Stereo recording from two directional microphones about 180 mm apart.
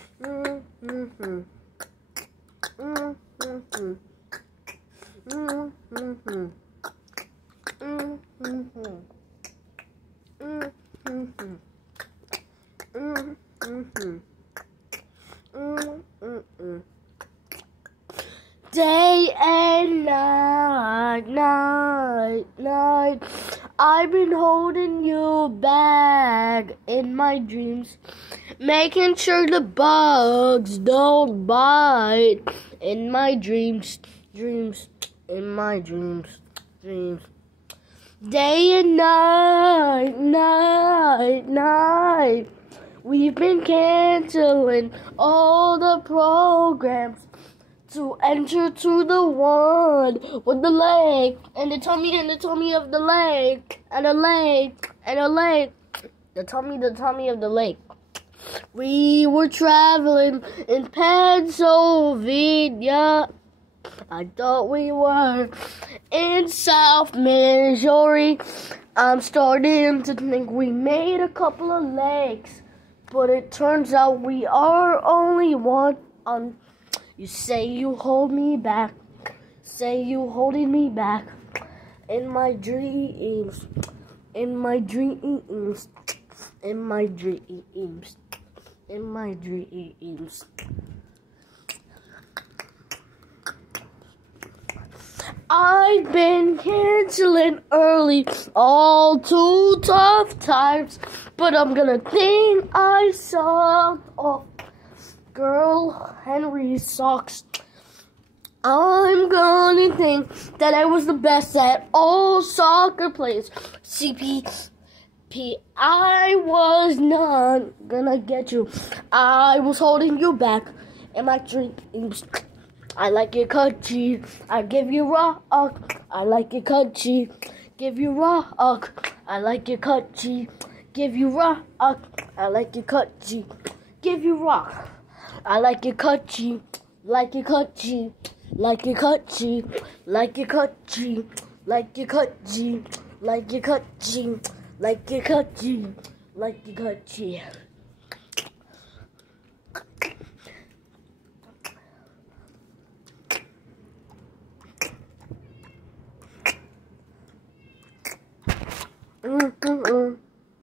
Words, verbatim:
Mm-hmm. Mm-hmm. Mm-hmm. Mm-hmm. Mm-hmm. Mm-hmm. Mm-hmm. Day and night, night, night, I've been holding you back in my dreams, making sure the bugs don't bite in my dreams, dreams, in my dreams, dreams. Day and night, night, night, we've been canceling all the programs to enter to the one with the leg and the tummy and the tummy of the leg and the leg and the leg, the tummy, the tummy of the leg. We were traveling in Pennsylvania. I thought we were in South Missouri. I'm starting to think we made a couple of legs, but it turns out we are only one. On you say you hold me back, say you holding me back in my dreams, in my dreams, in my dreams, in my dreams. I've been canceling early, all too tough times, but I'm gonna think I sucked off Girl Henry's socks. I'm gonna think that I was the best at all soccer plays. C P P, I was not gonna get you. I was holding you back in my dreams. I like it crunchy. I give you rock. I like it crunchy. Give you rock. I like it crunchy. Give you rock. I like it crunchy. Give you rock. I like it crunchy. Like it crunchy. Like it crunchy. Like it crunchy. Like it crunchy. Like it crunchy. Like it crunchy. Like it crunchy. Mm-mm-mm.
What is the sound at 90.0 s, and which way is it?
A child's voice, 15° right (ahead or behind).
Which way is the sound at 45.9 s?
20° right (ahead or behind).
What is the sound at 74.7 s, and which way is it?
Speech, 10° left (ahead or behind).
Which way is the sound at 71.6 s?
20° right (ahead or behind).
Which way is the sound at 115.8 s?
15° left (ahead or behind).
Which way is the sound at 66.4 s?
30° left (ahead or behind).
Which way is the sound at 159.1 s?
5° right (ahead or behind).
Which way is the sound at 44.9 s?
20° right (ahead or behind).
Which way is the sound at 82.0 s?
5° left (ahead or behind).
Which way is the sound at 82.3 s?
25° right (ahead or behind).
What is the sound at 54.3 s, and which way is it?
A woman's voice, 25° right (ahead or behind).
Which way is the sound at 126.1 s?
20° left (ahead or behind).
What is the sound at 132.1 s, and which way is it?
A woman's voice, 15° right (ahead or behind).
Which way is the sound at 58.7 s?
10° right (ahead or behind).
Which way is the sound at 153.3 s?
25° right (ahead or behind).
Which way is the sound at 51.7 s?
35° right (ahead or behind).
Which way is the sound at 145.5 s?
15° right (ahead or behind).